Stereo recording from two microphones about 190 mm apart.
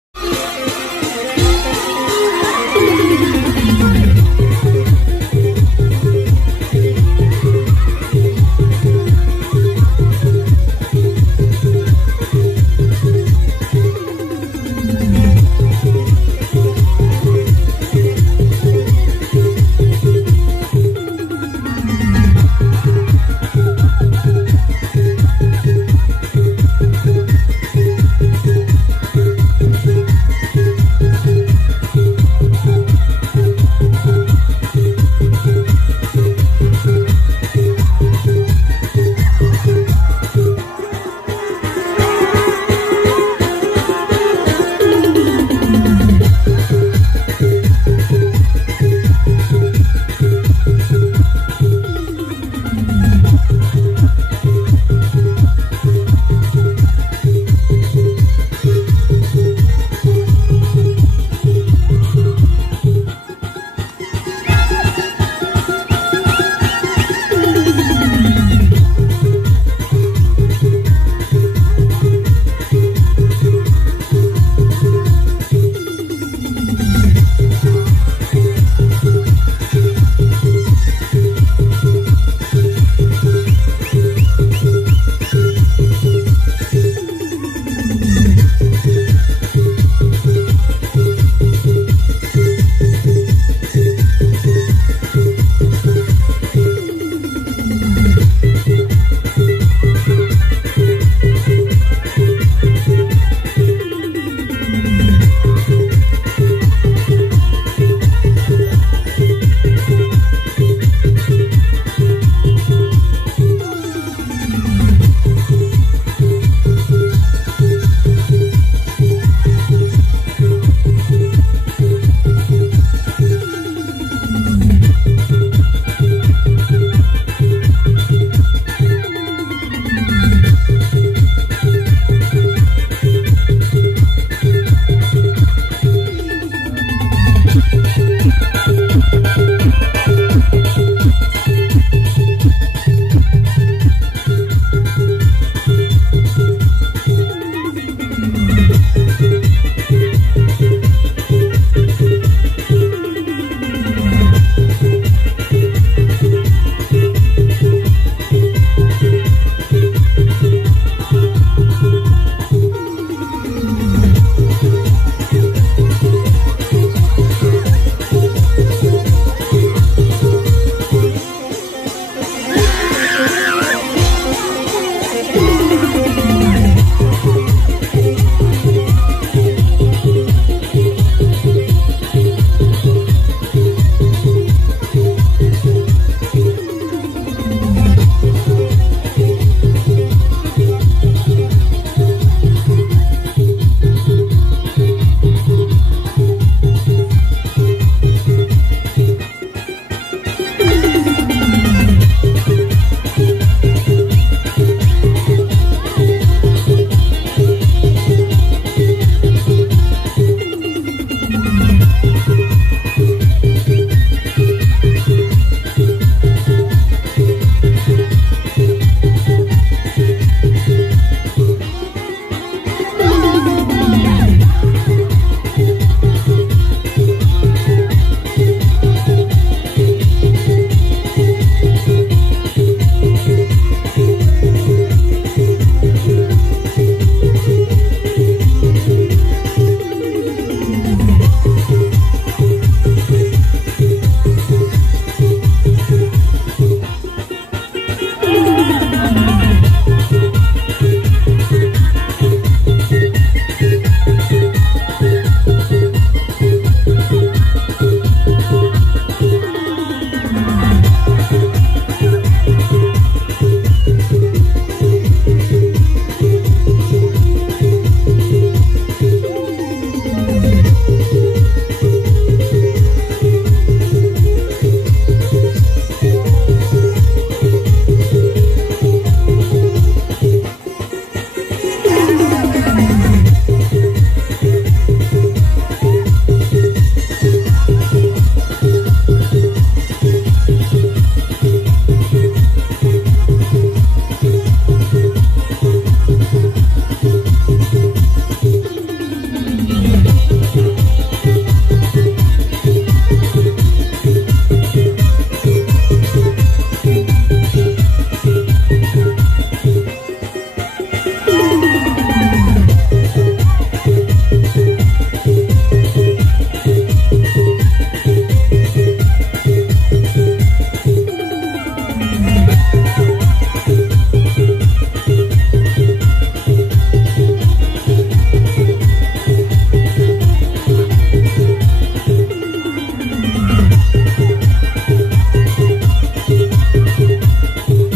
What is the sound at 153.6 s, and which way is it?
Music, 45° right (ahead or behind).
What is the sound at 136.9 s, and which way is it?
Music, 60° right (ahead or behind).